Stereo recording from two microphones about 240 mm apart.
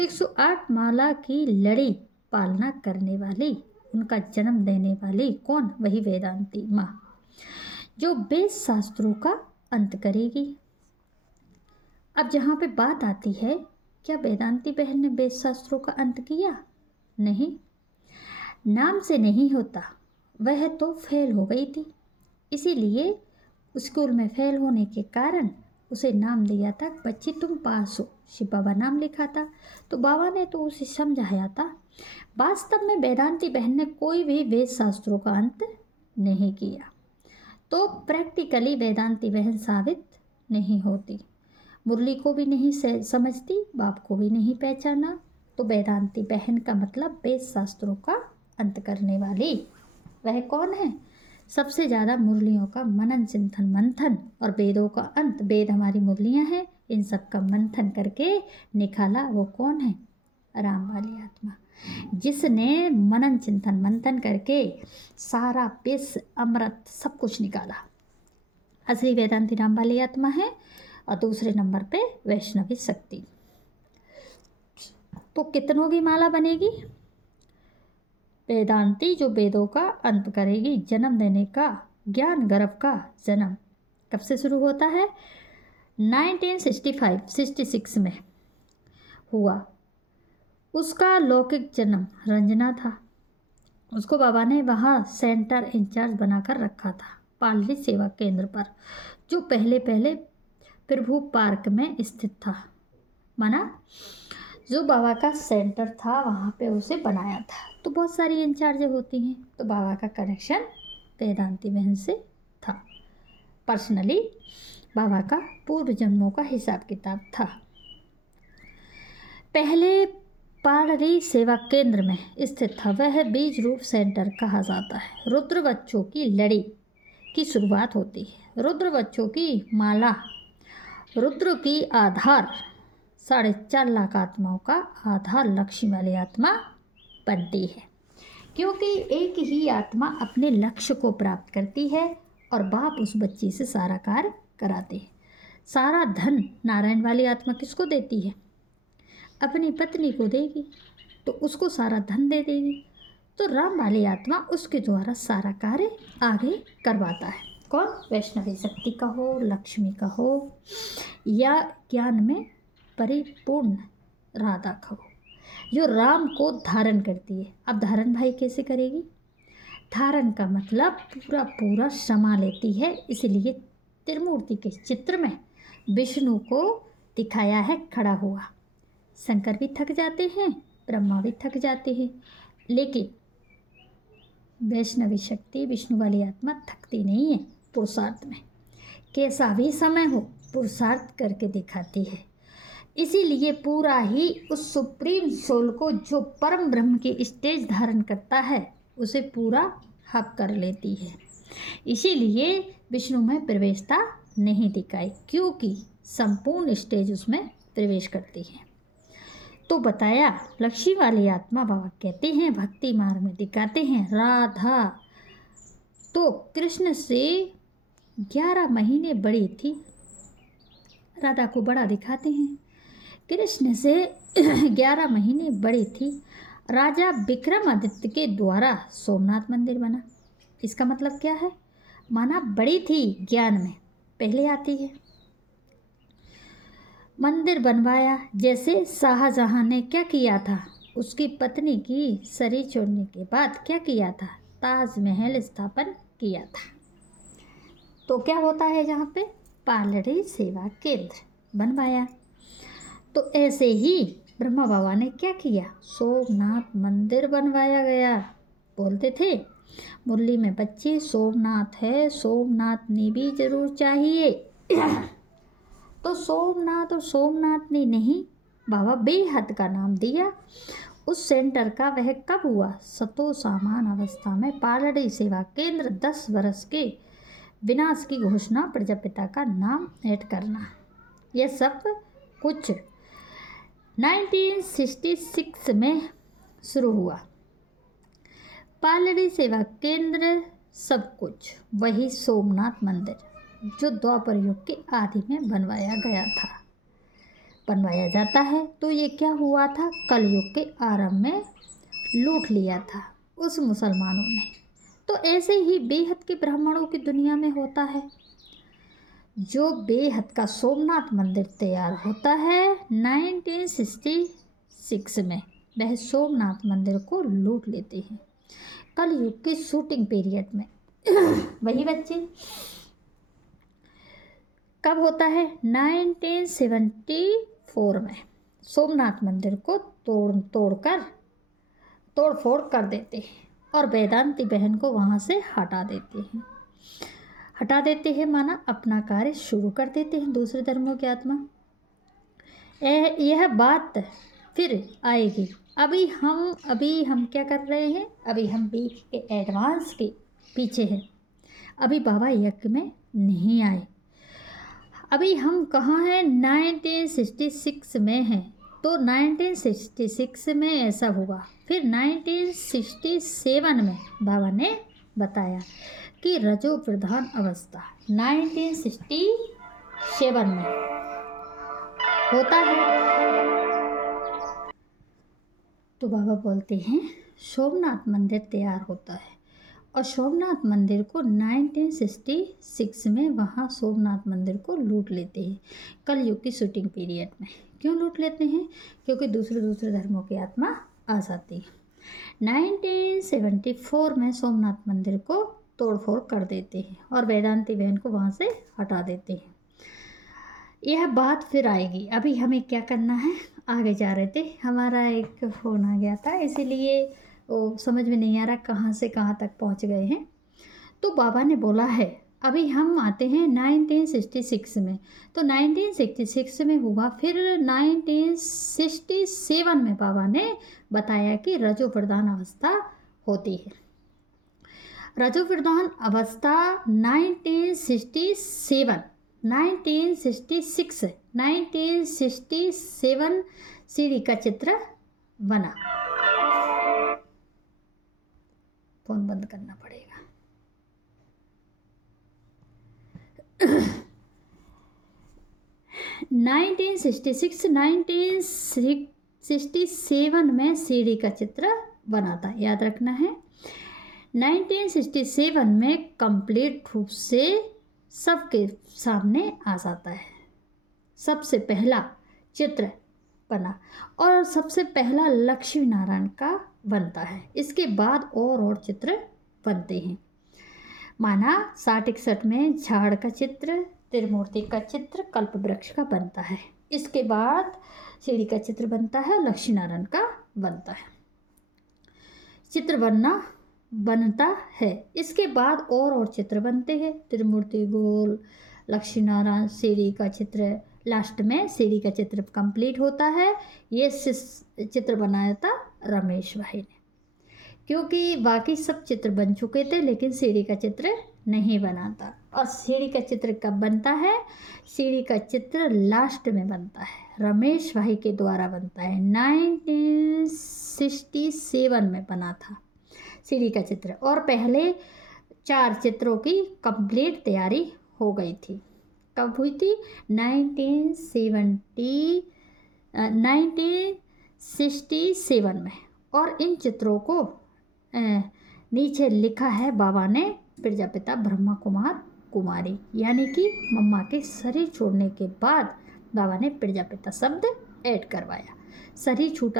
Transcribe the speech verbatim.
एक सौ आठ माला की लड़ी पालना करने वाली, उनका जन्म देने वाली कौन? वही वेदांती माँ, जो वेद शास्त्रों का अंत करेगी। अब जहाँ पे बात आती है, क्या वेदांती बहन ने वेद शास्त्रों का अंत किया? नहीं, नाम से नहीं होता, वह तो फेल हो गई थी, इसीलिए स्कूल में फेल होने के कारण उसे नाम दिया था, बच्ची तुम पास हो, शिव बाबा नाम लिखा था। तो बाबा ने तो उसे समझाया था। वास्तव में वेदांती बहन ने कोई भी वेद शास्त्रों का अंत नहीं किया, तो प्रैक्टिकली वेदांती बहन साबित नहीं होती। मुरली को भी नहीं समझती, बाप को भी नहीं पहचाना, तो वेदांती बहन का मतलब वेद शास्त्रों का अंत करने वाली। वह कौन है? सबसे ज़्यादा मुरलियों का मनन चिंतन मंथन और वेदों का अंत, वेद हमारी मुरलियाँ हैं, इन सब का मंथन करके निकाला, वो कौन है? राम वाली आत्मा, जिसने मनन चिंतन मंथन करके सारा विष अमृत सब कुछ निकाला। असली वेदांती राम वाली आत्मा है, और दूसरे नंबर पे वैष्णवी शक्ति। तो कितनों की माला बनेगी? वेदांती जो वेदों का अंत करेगी, जन्म देने का, ज्ञान गर्भ का जन्म कब से शुरू होता है? Nineteen sixty five sixty six में हुआ। उसका लौकिक जन्म रंजना था, उसको बाबा ने वहाँ सेंटर इंचार्ज बनाकर रखा था, पालरी सेवा केंद्र पर, जो पहले पहले प्रभु पार्क में स्थित था। माना जो बाबा का सेंटर था वहाँ पे उसे बनाया था। तो बहुत सारी इंचार्ज होती हैं, तो बाबा का कनेक्शन वेदांती बहन से था। पर्सनली बाबा का पूर्व जन्मों का हिसाब किताब था। पहले पालरी सेवा केंद्र में स्थित था, वह बीज रूप सेंटर कहा जाता है। रुद्र बच्चों की लड़ी की शुरुआत होती है। रुद्र बच्चों की माला, रुद्र की आधार, साढ़े चार लाख आत्माओं का आधार लक्ष्मी वाली आत्मा बनती है, क्योंकि एक ही आत्मा अपने लक्ष्य को प्राप्त करती है और बाप उस बच्ची से सारा कार्य कराते हैं। सारा धन नारायण वाली आत्मा किसको देती है? अपनी पत्नी को देगी, तो उसको सारा धन दे देगी। तो राम वाली आत्मा उसके द्वारा सारा कार्य आगे करवाता है। कौन? वैष्णवी शक्ति का हो, लक्ष्मी का हो, या ज्ञान में परिपूर्ण राधा का हो, जो राम को धारण करती है। अब धारण भाई कैसे करेगी? धारण का मतलब पूरा पूरा समा लेती है, इसलिए त्रिमूर्ति के चित्र में विष्णु को दिखाया है खड़ा हुआ। शंकर भी थक जाते हैं, ब्रह्मा भी थक जाते हैं, लेकिन वैष्णवी शक्ति विष्णु वाली आत्मा थकती नहीं है। पुरुषार्थ में कैसा भी समय हो पुरुषार्थ करके दिखाती है। इसीलिए पूरा ही उस सुप्रीम सोल को, जो परम ब्रह्म की स्टेज धारण करता है, उसे पूरा हक कर लेती है। इसीलिए विष्णु में प्रवेशता नहीं दिखाई, क्योंकि संपूर्ण स्टेज उसमें प्रवेश करती है। तो बताया लक्ष्मी वाली आत्मा बाबा कहते हैं भक्ति मार्ग में दिखाते हैं राधा। तो कृष्ण से ग्यारह महीने बड़ी थी, राधा को बड़ा दिखाते हैं। कृष्ण से ग्यारह महीने बड़ी थी। राजा विक्रमादित्य के द्वारा सोमनाथ मंदिर बना। इसका मतलब क्या है? माना बड़ी थी ज्ञान में, पहले आती है। मंदिर बनवाया, जैसे शाहजहां ने क्या किया था? उसकी पत्नी की शरीर छोड़ने के बाद क्या किया था? ताजमहल स्थापन किया था। तो क्या होता है यहाँ पे? पालरी सेवा केंद्र बनवाया। तो ऐसे ही ब्रह्मा बाबा ने क्या किया? सोमनाथ मंदिर बनवाया गया। बोलते थे मुरली में बच्चे, सोमनाथ है, सोमनाथनी भी जरूर चाहिए। तो सोमनाथ और सोमनाथनी नहीं, बाबा बेहद का नाम दिया उस सेंटर का। वह कब हुआ? सतो सामान अवस्था में। पालड़ी सेवा केंद्र दस वर्ष के विनाश की घोषणा, प्रजापिता का नाम ऐड करना, यह सब कुछ नाइनटीन सिक्सटी सिक्स में शुरू हुआ। पालड़ी सेवा केंद्र सब कुछ वही सोमनाथ मंदिर जो द्वापर युग के आदि में बनवाया गया था बनवाया जाता है। तो ये क्या हुआ था, कलयुग के आरंभ में लूट लिया था उस मुसलमानों ने। तो ऐसे ही बेहद के ब्राह्मणों की दुनिया में होता है। जो बेहद का सोमनाथ मंदिर तैयार होता है नाइनटीन सिक्सटी सिक्स में, वह सोमनाथ मंदिर को लूट लेते हैं कलयुग के शूटिंग पीरियड में। वही बच्चे कब होता है, नाइनटीन सेवेंटी फोर में सोमनाथ मंदिर को तोड़ तोड़कर तोड़ फोड़ कर देते हैं और वेदांती बहन को वहाँ से हटा देते हैं हटा देते हैं माना अपना कार्य शुरू कर देते हैं दूसरे धर्मों की आत्मा। यह बात फिर आएगी। अभी हम अभी हम क्या कर रहे हैं, अभी हम भी के एडवांस के पीछे हैं। अभी बाबा यज्ञ में नहीं आए। अभी हम कहाँ हैं, नाइनटीन सिक्सटी सिक्स में हैं। तो नाइनटीन सिक्सटी सिक्स में ऐसा हुआ। फिर नाइनटीन सिक्सटी सेवन में बाबा ने बताया कि रजो प्रधान अवस्था नाइनटीन सिक्सटी सेवन में होता है। तो बाबा बोलते हैं सोमनाथ मंदिर तैयार होता है और सोमनाथ मंदिर को नाइनटीन सिक्सटी सिक्स में वहाँ सोमनाथ मंदिर को लूट लेते हैं कलयुग की शूटिंग पीरियड में। क्यों लूट लेते हैं, क्योंकि दूसरे दूसरे धर्मों की आत्मा आ जाती है। नाइनटीन सेवेंटी फोर में सोमनाथ मंदिर को तोड़फोड़ कर देते हैं और वेदांती बहन को वहाँ से हटा देते हैं। यह बात फिर आएगी। अभी हमें क्या करना है, आगे जा रहे थे, हमारा एक फ़ोन आ गया था, इसीलिए वो समझ में नहीं आ रहा कहाँ से कहाँ तक पहुँच गए हैं। तो बाबा ने बोला है अभी हम आते हैं नाइनटीन सिक्सटी सिक्स में। तो नाइनटीन सिक्सटी सिक्स में हुआ। फिर नाइनटीन सिक्सटी सेवन में बाबा ने बताया कि रजो प्रधान अवस्था होती है। रजो प्रधान अवस्था nineteen sixty seven, nineteen sixty six, nineteen sixty seven सीढ़ी का चित्र बना। फोन बंद करना पड़ेगा। Nineteen sixty six, nineteen sixty seven में सीढ़ी का चित्र बना था, याद रखना है। नाइनटीन सिक्सटी सेवन में कंप्लीट रूप से सबके सामने आ जाता है। सबसे पहला चित्र बना और सबसे पहला लक्ष्मी नारायण का बनता है। इसके बाद और और चित्र बनते हैं, माना साठ इकसठ में झाड़ का चित्र, त्रिमूर्ति का चित्र, कल्प वृक्ष का बनता है। इसके बाद सीढ़ी का चित्र बनता है, लक्ष्मी नारायण का बनता है, चित्र बनना बनता है। इसके बाद और और चित्र बनते हैं, त्रिमूर्ति, गोल, लक्ष्मी नारायण, सीढ़ी का चित्र। लास्ट में सीढ़ी का चित्र कंप्लीट होता है। ये चित्र बनाया था रमेश भाई ने, क्योंकि बाकी सब चित्र बन चुके थे लेकिन सीढ़ी का चित्र नहीं बना था। और सीढ़ी का चित्र कब बनता है, सीढ़ी का चित्र लास्ट में बनता है, रमेश भाई के द्वारा बनता है। नाइनटीन सिक्सटी सेवन में बना था सीढ़ी का चित्र और पहले चार चित्रों की कंप्लीट तैयारी हो गई थी। कब हुई थी, nineteen seventy nineteen sixty seven में। और इन चित्रों को ए, नीचे लिखा है बाबा ने प्रजापिता ब्रह्मा कुमार कुमारी, यानी कि मम्मा के शरीर छोड़ने के बाद बाबा ने प्रजापिता शब्द ऐड करवाया। शरीर छूटा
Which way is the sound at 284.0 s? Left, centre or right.
Centre.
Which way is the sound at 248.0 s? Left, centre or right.
Centre.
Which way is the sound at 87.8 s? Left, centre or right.
Left.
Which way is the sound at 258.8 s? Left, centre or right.
Centre.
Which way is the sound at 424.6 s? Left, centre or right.
Centre.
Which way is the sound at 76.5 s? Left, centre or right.
Left.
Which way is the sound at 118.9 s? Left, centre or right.
Left.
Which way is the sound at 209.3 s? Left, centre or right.
Centre.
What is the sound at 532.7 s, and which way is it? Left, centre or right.
A woman's voice, centre.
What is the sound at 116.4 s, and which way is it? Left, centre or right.
A woman's voice, centre.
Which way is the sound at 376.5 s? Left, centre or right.
Centre.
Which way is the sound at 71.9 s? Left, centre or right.
Left.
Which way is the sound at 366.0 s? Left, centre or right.
Centre.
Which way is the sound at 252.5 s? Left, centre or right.
Left.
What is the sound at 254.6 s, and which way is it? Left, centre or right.
A woman's voice, centre.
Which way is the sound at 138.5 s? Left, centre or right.
Centre.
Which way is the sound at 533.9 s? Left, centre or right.
Left.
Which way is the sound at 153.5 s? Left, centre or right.
Left.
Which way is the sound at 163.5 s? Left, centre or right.
Left.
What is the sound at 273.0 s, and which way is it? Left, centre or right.
A woman's voice, left.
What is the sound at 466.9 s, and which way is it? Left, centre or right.
A woman's voice, centre.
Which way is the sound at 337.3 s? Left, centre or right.
Left.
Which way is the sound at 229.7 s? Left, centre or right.
Left.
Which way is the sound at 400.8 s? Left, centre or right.
Centre.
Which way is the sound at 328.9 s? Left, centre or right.
Left.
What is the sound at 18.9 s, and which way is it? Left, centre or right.
A woman's voice, left.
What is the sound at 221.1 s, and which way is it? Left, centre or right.
A woman's voice, left.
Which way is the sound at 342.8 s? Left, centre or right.
Centre.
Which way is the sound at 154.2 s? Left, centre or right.
Centre.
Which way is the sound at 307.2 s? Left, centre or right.
Centre.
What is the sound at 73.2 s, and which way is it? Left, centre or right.
Speech, left.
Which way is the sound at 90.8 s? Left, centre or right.
Left.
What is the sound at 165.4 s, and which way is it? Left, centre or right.
Bird, centre.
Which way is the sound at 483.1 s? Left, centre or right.
Centre.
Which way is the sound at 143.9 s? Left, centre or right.
Left.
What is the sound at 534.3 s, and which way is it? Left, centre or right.
A woman's voice, centre.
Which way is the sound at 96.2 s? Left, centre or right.
Left.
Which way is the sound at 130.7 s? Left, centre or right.
Left.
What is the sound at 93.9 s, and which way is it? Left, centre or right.
A woman's voice, left.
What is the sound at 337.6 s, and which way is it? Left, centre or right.
A woman's voice, centre.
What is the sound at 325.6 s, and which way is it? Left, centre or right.
Speech, left.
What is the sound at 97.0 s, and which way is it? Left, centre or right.
A woman's voice, left.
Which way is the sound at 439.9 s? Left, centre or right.
Centre.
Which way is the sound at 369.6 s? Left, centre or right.
Right.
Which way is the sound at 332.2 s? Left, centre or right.
Centre.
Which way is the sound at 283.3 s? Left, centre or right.
Centre.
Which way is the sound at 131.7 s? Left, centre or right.
Left.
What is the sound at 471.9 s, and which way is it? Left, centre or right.
A woman's voice, centre.